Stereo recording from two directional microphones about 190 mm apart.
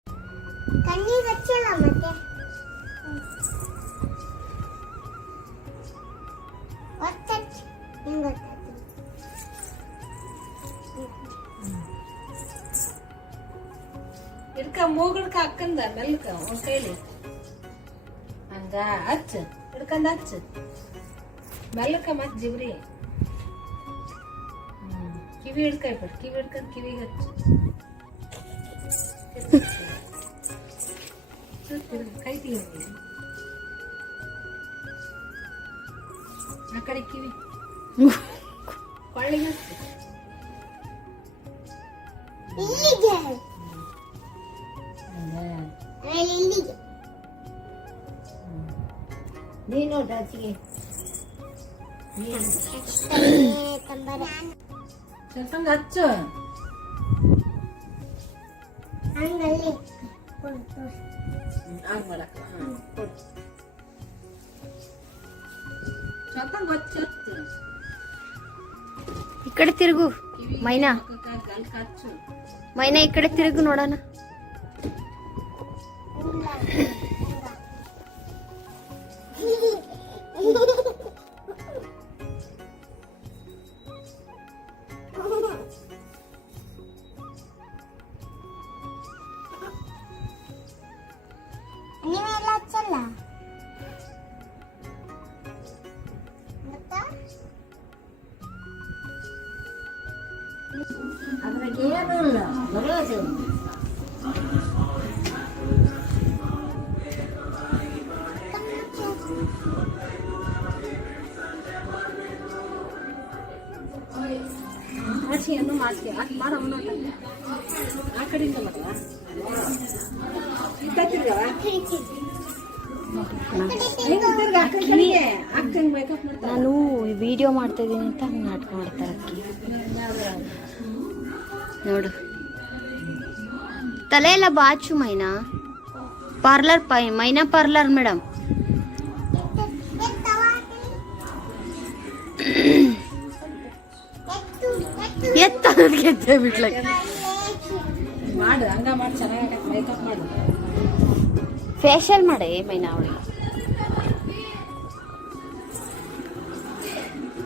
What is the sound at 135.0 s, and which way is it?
Music, centre (ahead or behind).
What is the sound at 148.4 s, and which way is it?
A woman's voice, 30° right (ahead or behind).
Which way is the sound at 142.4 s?
Centre (ahead or behind).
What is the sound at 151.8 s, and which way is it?
A woman's voice, 10° right (ahead or behind).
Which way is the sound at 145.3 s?
10° left (ahead or behind).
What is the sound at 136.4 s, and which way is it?
A woman's voice, centre (ahead or behind).